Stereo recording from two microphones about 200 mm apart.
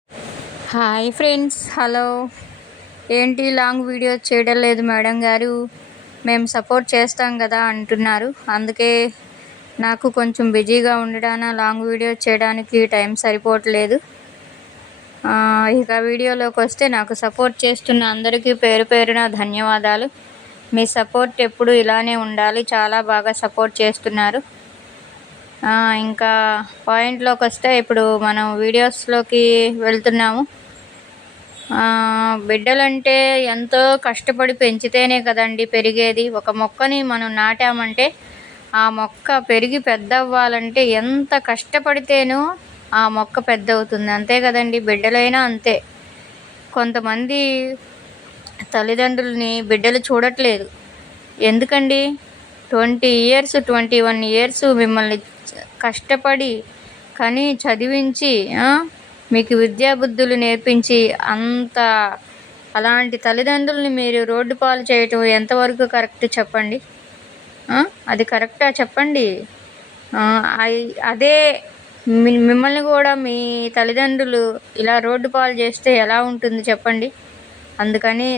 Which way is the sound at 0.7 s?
30° left (ahead or behind).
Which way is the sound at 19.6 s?
10° left (ahead or behind).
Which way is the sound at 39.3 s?
5° left (ahead or behind).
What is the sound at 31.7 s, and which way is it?
Speech, 5° left (ahead or behind).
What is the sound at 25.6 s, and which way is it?
Speech, 10° left (ahead or behind).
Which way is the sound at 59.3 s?
5° left (ahead or behind).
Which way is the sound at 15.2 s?
15° left (ahead or behind).